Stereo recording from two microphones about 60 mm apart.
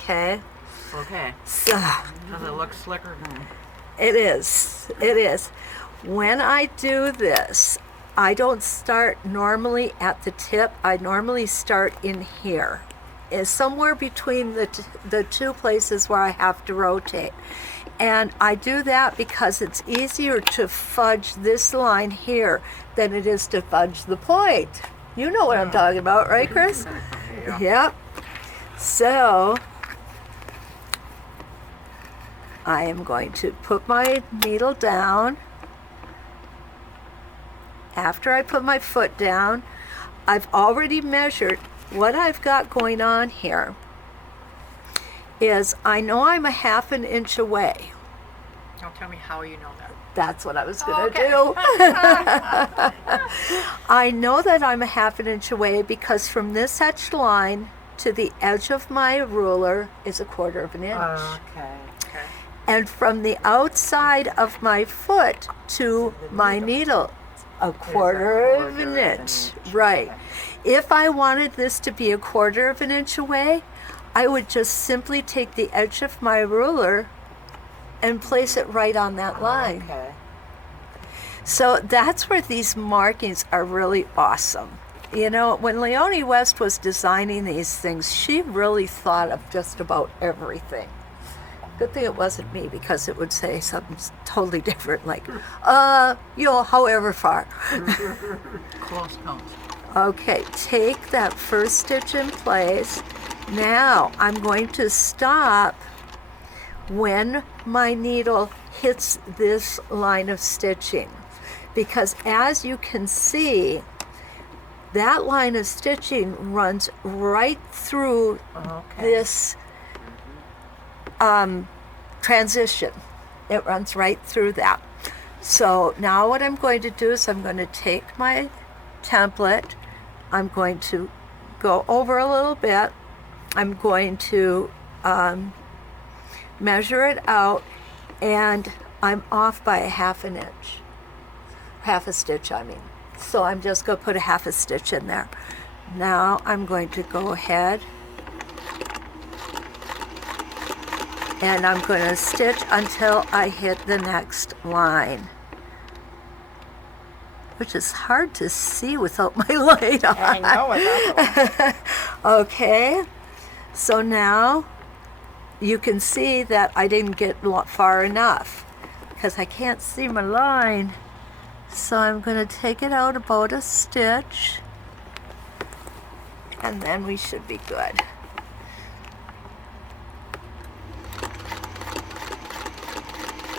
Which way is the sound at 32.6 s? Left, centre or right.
Left.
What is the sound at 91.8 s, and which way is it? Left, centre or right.
Speech, left.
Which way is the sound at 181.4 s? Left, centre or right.
Centre.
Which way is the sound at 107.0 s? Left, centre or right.
Left.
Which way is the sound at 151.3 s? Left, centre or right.
Left.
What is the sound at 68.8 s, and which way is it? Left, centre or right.
Speech, left.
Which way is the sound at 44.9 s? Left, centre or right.
Left.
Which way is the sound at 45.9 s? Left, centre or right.
Left.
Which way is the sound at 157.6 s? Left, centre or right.
Left.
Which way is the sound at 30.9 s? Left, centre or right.
Left.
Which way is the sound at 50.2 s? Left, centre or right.
Left.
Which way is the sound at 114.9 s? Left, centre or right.
Left.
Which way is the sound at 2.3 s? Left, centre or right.
Right.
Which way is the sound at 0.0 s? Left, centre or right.
Left.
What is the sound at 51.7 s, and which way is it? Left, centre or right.
A woman's voice, left.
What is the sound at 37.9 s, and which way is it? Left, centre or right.
Speech, left.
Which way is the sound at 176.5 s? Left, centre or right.
Left.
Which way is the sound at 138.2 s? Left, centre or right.
Left.